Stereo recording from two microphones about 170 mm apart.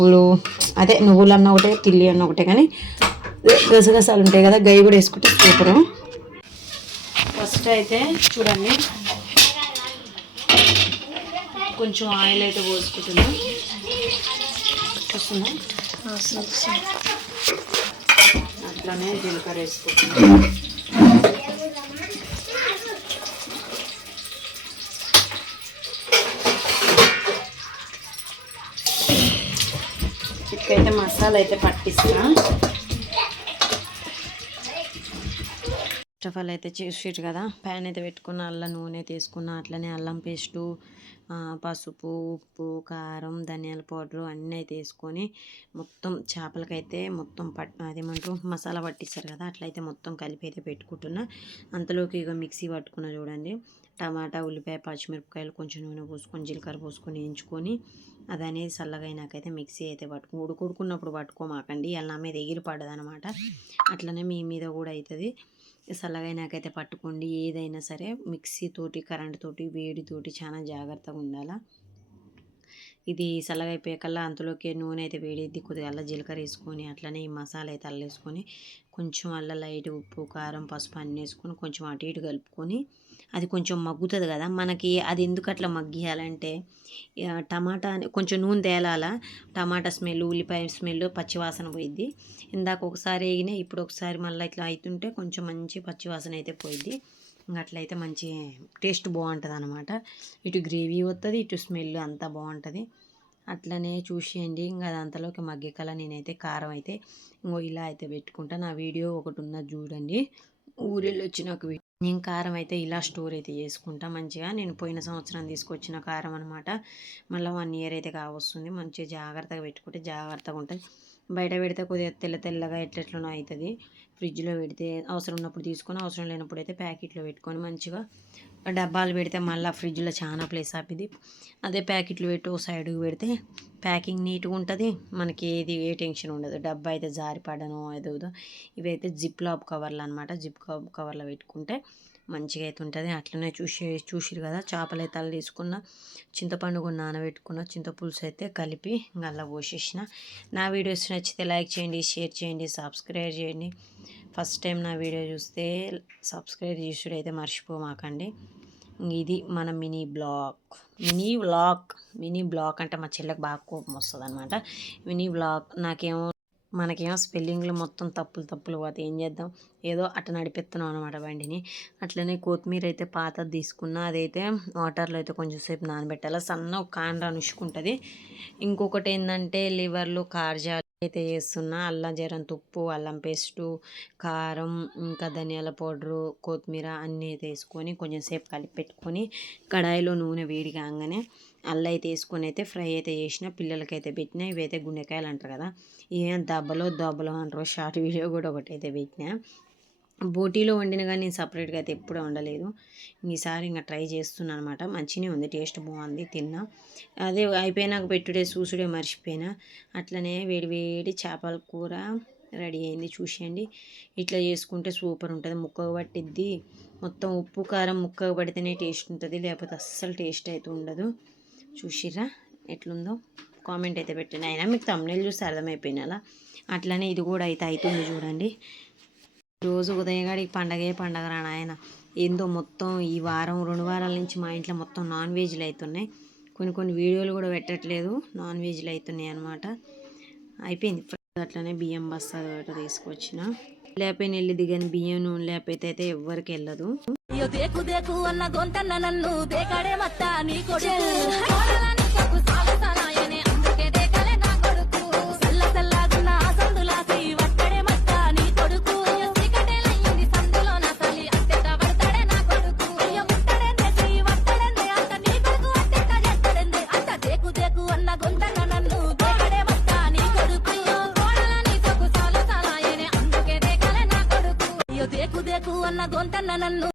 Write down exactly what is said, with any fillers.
ఇప్పుడు అదే నువ్వులు అన్న ఒకటే తిల్లి అన్న ఒకటే, కానీ గసగసాలు ఉంటాయి కదా గై కూడా వేసుకుంటే సూపరు. ఫస్ట్ అయితే చూడండి కొంచెం ఆయిల్ అయితే పోసుకుంటున్నాం. చూస్తున్నాం అట్లానే జీలకర్ర వేసుకుంటున్నాం. ఇక్కడైతే మసాలా అయితే పట్టిస్తున్నా. ఫస్ట్ ఆఫ్ ఆల్ అయితే చేసేది కదా ప్యాన్ అయితే పెట్టుకున్న, అల్లం నూనె తీసుకున్న, అట్లనే అల్లం పేస్టు, పసుపు, ఉప్పు, కారం, ధనియాల పౌడరు అన్నీ అయితే వేసుకొని మొత్తం చేపలకైతే మొత్తం పట్ అదేమంటారు మసాలా పట్టిస్తారు కదా అట్లయితే మొత్తం కలిపి అయితే పెట్టుకుంటున్నా. అంతలోకి ఇక మిక్సీ పట్టుకున్న చూడండి, టమాటా, ఉల్లిపాయ, పచ్చిమిరపకాయలు, కొంచెం నూనె పోసుకొని జీలకర్ర పోసుకొని వేయించుకొని అది అనేది చల్లగా అయినాకైతే మిక్సీ అయితే పట్టుకు ఉడుకుడుకున్నప్పుడు పట్టుకోమాకండి, అలా మీద ఎగిరి పడదు అనమాట. అట్లనే మీ మీద కూడా అవుతుంది. చల్లగా నాకైతే పట్టుకోండి. ఏదైనా సరే మిక్సీ తోటి, కరెంట్ తోటి, వేడితోటి చాలా జాగ్రత్తగా ఉండాలా. ఇది చల్లగా అయిపోయాకల్లా అంతలోకి నూనె అయితే వేడిద్ది, కొద్దిగా అల్ల జీలకర్ర వేసుకొని అట్లనే ఈ మసాలా అయితే అల్లేసుకొని కొంచెం అల్ల లైట్ ఉప్పు, కారం, పసుపు అన్నీ వేసుకొని కొంచెం అటు ఇటు కలుపుకొని అది కొంచెం మగ్గుతుంది కదా మనకి. అది ఎందుకు అట్లా మగ్గియాలంటే టమాటా కొంచెం నూనె తేలాల, టమాటా స్మెల్, ఉల్లిపాయ స్మెల్, పచ్చివాసన పోయిద్ది. ఇందాక ఒకసారి వేగినాయి, ఇప్పుడు ఒకసారి మళ్ళీ ఇట్లా అవుతుంటే కొంచెం మంచి పచ్చివాసన అయితే పోయిద్ది. అట్లయితే మంచి టేస్ట్ బాగుంటుంది అనమాట. ఇటు గ్రేవీ వస్తుంది, ఇటు స్మెల్ అంతా బాగుంటుంది. అట్లనే చూసేయండి. ఇంకా అంతలోకి మగ్గెకల నేనైతే కారం అయితే ఇంకో ఇలా అయితే పెట్టుకుంటా. నా వీడియో ఒకటి ఉన్నది చూడండి, ఊరెళ్ళి వచ్చి నాకు నేను కారం అయితే ఇలా స్టోర్ అయితే చేసుకుంటా మంచిగా. నేను పోయిన సంవత్సరం తీసుకొచ్చిన కారం అనమాట. మళ్ళీ వన్ ఇయర్ అయితే కావస్తుంది. మంచిగా జాగ్రత్తగా పెట్టుకుంటే జాగ్రత్తగా ఉంటుంది. బయట పెడితే కొద్దిగా తెల్ల తెల్లగా ఎట్లెట్లనో అవుతుంది. ఫ్రిడ్జ్లో పెడితే అవసరం ఉన్నప్పుడు తీసుకొని, అవసరం లేనప్పుడు అయితే ప్యాకెట్లో పెట్టుకొని మంచిగా డబ్బాలు పెడితే మళ్ళీ ఫ్రిడ్జ్లో చాలా ప్లేస్ ఆపిది. అదే ప్యాకెట్లు పెట్టి ఓ సైడ్కి పెడితే ప్యాకింగ్ నీట్గా ఉంటుంది, మనకి ఏది ఏ టెన్షన్ ఉండదు. డబ్బా అయితే జారిపడనో ఏదో ఇవైతే జిప్ లాప్ కవర్లు అనమాట. జిప్ కవర్లో పెట్టుకుంటే మంచిగా అయితే ఉంటుంది. అట్లనే చూసి చూసిరు కదా చేపలు అయితే అల్లు తీసుకున్న, చింతపండు కూడా నానబెట్టుకున్న, చింతపులుసు అయితే కలిపి అలా పోసేసిన. నా వీడియోస్ నచ్చితే లైక్ చేయండి, షేర్ చేయండి, సబ్స్క్రైబ్ చేయండి. ఫస్ట్ టైం నా వీడియో చూస్తే సబ్స్క్రైబ్ చేసుడు అయితే మర్చిపోమాకండి. ఇది మన mini blog. Mini vlog mini blog అంటే మా చెల్లెకి బాగా కోపం వస్తుంది అనమాట. మినీ బ్లాగ్ నాకేమో మనకేమో స్పెల్లింగ్లు మొత్తం తప్పులు తప్పులు పోతాయి, ఏం చేద్దాం, ఏదో అట్లా నడిపిస్తున్నాం అనమాట బండిని. అట్లనే కొత్తిమీర అయితే పాతది తీసుకున్నా, అదైతే వాటర్లో అయితే కొంచెం సేపు నానబెట్టాలి, సన్న కాండ్ర అనుష్కుంటుంది. ఇంకొకటి ఏంటంటే లివర్లు, కార్జాలు అయితే చేస్తున్నా. అల్లం జరంత ఉప్పు, అల్లం పేస్టు, కారం, ఇంకా ధనియాల పౌడరు, కొత్తిమీర అన్నీ అయితే వేసుకొని కొంచెం సేపు కలిపి పెట్టుకొని కడాయిలో నూనె వేడి కాగానే అల్లం అయితే వేసుకొని అయితే ఫ్రై అయితే చేసిన, పిల్లలకైతే పెట్టిన. ఇవైతే గుండెకాయలు అంటారు కదా, ఏం దబ్బలో దబ్బలో అంటారు. షార్ట్ వీడియో కూడా ఒకటి అయితే పెట్టిన. బోటీలో వండిన కానీ నేను సపరేట్గా అయితే ఎప్పుడూ వండలేదు. ఈసారి ఇంకా ట్రై చేస్తున్నాను అనమాట. మంచిగానే ఉంది, టేస్ట్ బాగుంది, తిన్నా. అదే అయిపోయినాక పెట్టుడే చూసుడే మర్చిపోయినా. అట్లనే వేడి వేడి చేపల కూర రెడీ అయింది. చూసేయండి, ఇట్లా చేసుకుంటే సూపర్ ఉంటుంది. ముక్కకు పట్టిద్ది మొత్తం, ఉప్పు కారం ముక్కకు పడితేనే టేస్ట్ ఉంటుంది, లేకపోతే అస్సలు టేస్ట్ అయితే ఉండదు. చూసిర్రా ఎట్లుందో కామెంట్ అయితే పెట్టండి. అయినా మీకు తమ్ముళ్ళు చూస్తే అర్థమైపోయినా అలా. అట్లనే ఇది కూడా అయితే అవుతుంది చూడండి. రోజు ఉదయగాడికి పండగే పండగ రా నాయన. ఏందో మొత్తం ఈ వారం రెండు వారాల నుంచి మా ఇంట్లో మొత్తం నాన్ వెజ్లు అవుతున్నాయి. కొన్ని కొన్ని వీడియోలు కూడా పెట్టట్లేదు, నాన్ వెజ్లు అవుతున్నాయి అనమాట. అయిపోయింది. అట్లనే బియ్యం బస్తా తీసుకొచ్చిన, లేకపోతే వెళ్ళి దిగని బియ్యం నూనె లేకపోతే అయితే ఎవ్వరికి వెళ్ళదు. నన్ను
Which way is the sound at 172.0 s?
10° right (ahead or behind).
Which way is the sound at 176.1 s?
Centre (ahead or behind).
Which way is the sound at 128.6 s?
Centre (ahead or behind).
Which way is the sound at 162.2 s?
10° right (ahead or behind).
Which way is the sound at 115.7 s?
10° left (ahead or behind).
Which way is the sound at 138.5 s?
5° right (ahead or behind).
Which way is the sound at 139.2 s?
5° right (ahead or behind).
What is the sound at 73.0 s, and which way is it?
Speech, centre (ahead or behind).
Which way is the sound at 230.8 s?
5° left (ahead or behind).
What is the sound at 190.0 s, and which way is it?
Speech, 10° left (ahead or behind).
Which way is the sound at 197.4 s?
15° left (ahead or behind).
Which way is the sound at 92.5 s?
10° left (ahead or behind).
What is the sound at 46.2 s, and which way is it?
Speech, 5° left (ahead or behind).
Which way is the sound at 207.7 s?
Centre (ahead or behind).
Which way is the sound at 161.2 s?
5° right (ahead or behind).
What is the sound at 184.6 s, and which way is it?
Speech, 5° left (ahead or behind).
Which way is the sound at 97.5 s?
10° left (ahead or behind).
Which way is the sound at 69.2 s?
5° left (ahead or behind).